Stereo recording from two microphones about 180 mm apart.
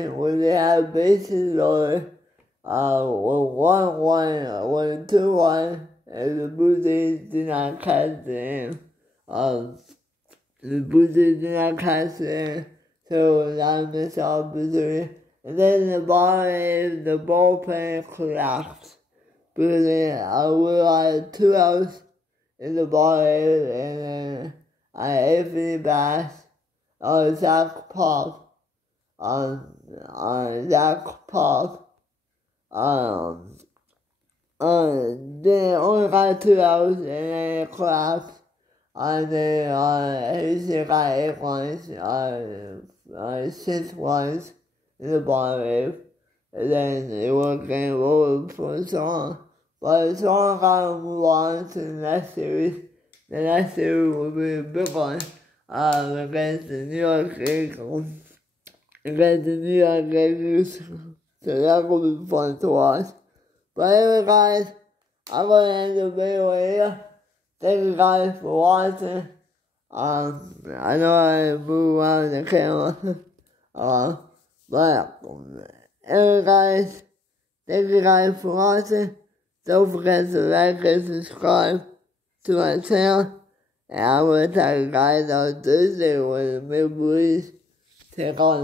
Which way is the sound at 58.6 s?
10° right (ahead or behind).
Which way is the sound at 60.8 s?
15° right (ahead or behind).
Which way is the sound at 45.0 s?
15° right (ahead or behind).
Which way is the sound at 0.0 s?
20° right (ahead or behind).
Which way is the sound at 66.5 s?
20° right (ahead or behind).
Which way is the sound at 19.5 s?
15° right (ahead or behind).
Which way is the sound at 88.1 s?
30° right (ahead or behind).